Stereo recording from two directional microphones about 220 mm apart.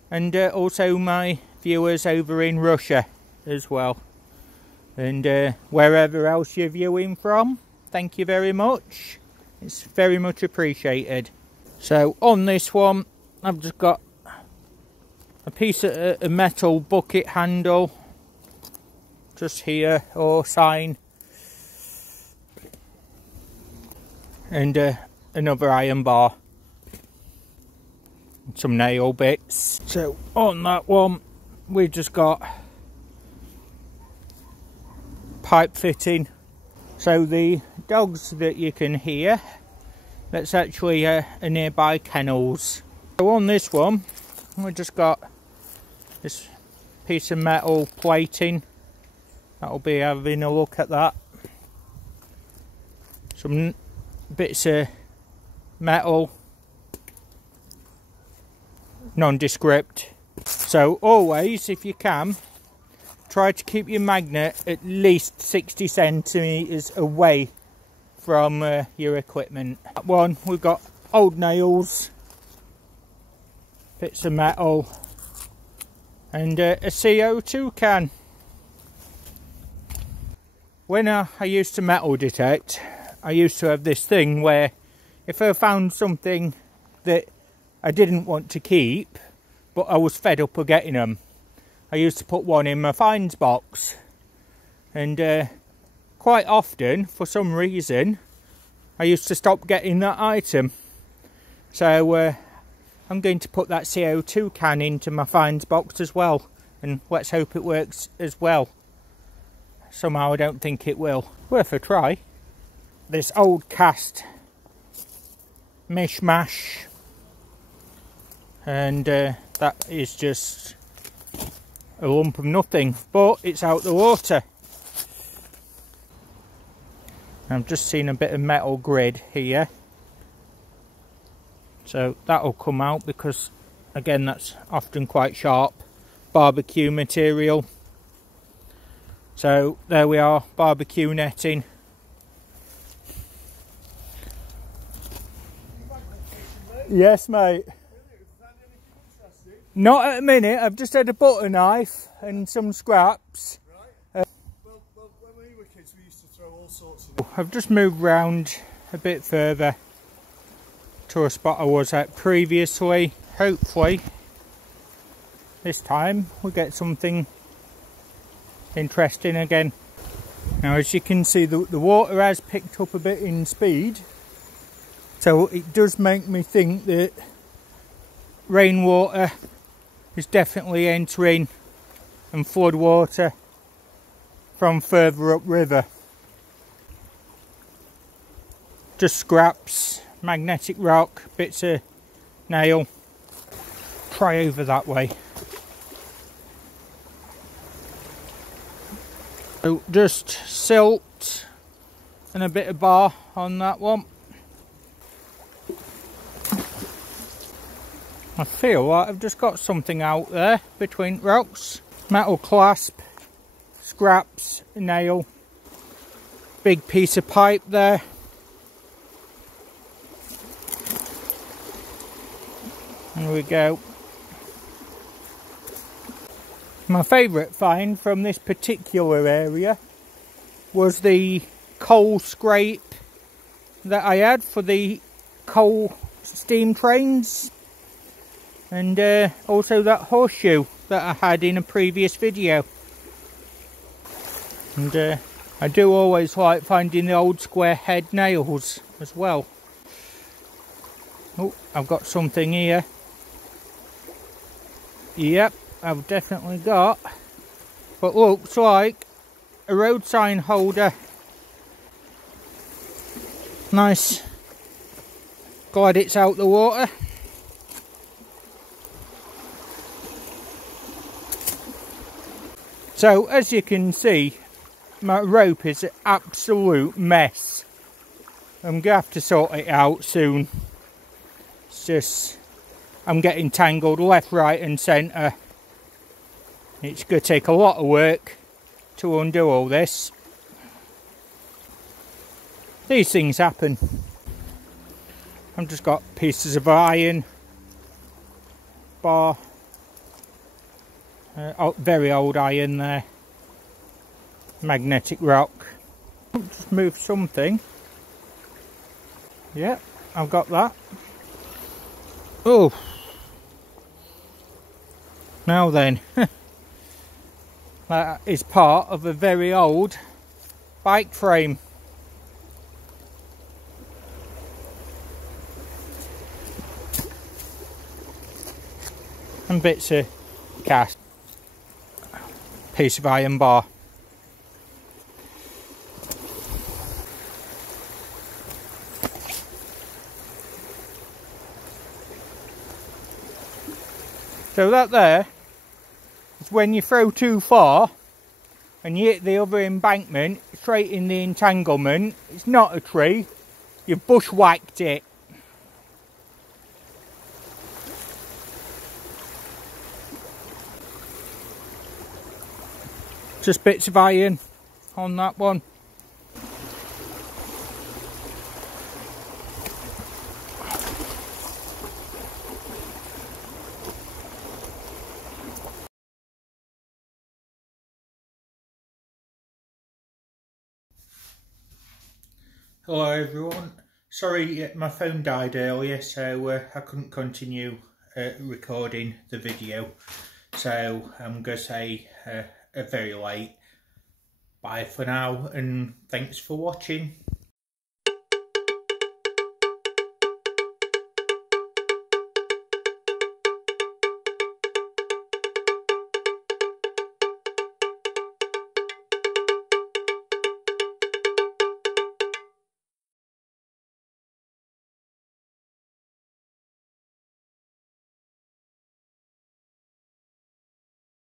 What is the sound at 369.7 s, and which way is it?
Boat, 45° left (ahead or behind).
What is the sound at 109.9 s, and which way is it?
Speech, centre (ahead or behind).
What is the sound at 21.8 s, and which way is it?
Spray, 10° left (ahead or behind).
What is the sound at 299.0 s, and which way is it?
Speech, 10° right (ahead or behind).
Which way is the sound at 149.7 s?
5° left (ahead or behind).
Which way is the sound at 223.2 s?
Centre (ahead or behind).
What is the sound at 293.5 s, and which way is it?
Speech, 15° right (ahead or behind).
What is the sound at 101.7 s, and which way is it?
Speech, 5° right (ahead or behind).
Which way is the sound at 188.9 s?
Centre (ahead or behind).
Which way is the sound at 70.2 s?
5° right (ahead or behind).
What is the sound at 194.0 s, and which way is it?
Speech, centre (ahead or behind).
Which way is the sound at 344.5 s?
5° right (ahead or behind).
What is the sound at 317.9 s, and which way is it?
Speech, 5° right (ahead or behind).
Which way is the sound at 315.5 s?
5° right (ahead or behind).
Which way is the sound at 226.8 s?
5° left (ahead or behind).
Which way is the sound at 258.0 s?
Centre (ahead or behind).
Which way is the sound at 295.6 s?
Centre (ahead or behind).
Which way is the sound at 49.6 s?
Centre (ahead or behind).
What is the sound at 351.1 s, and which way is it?
Speech, 5° right (ahead or behind).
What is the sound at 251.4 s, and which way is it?
Speech, centre (ahead or behind).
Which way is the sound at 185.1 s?
15° left (ahead or behind).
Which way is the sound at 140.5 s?
Centre (ahead or behind).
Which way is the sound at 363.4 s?
5° left (ahead or behind).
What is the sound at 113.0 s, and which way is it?
Speech, 10° right (ahead or behind).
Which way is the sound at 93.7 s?
5° left (ahead or behind).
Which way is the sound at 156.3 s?
55° left (ahead or behind).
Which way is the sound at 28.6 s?
Centre (ahead or behind).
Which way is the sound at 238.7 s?
10° right (ahead or behind).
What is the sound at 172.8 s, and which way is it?
Speech, 25° left (ahead or behind).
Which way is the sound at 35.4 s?
Centre (ahead or behind).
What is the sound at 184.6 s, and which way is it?
Speech, 5° right (ahead or behind).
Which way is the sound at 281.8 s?
5° right (ahead or behind).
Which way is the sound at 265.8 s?
Centre (ahead or behind).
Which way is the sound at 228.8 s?
15° left (ahead or behind).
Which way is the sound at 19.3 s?
Centre (ahead or behind).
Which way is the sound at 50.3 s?
10° left (ahead or behind).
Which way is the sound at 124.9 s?
10° left (ahead or behind).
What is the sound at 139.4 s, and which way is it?
Speech, 10° left (ahead or behind).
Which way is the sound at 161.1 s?
Centre (ahead or behind).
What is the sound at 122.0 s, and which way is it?
Speech, 5° right (ahead or behind).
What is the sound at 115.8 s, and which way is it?
Speech, 5° right (ahead or behind).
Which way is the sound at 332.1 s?
Centre (ahead or behind).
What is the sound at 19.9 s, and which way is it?
Speech, 15° left (ahead or behind).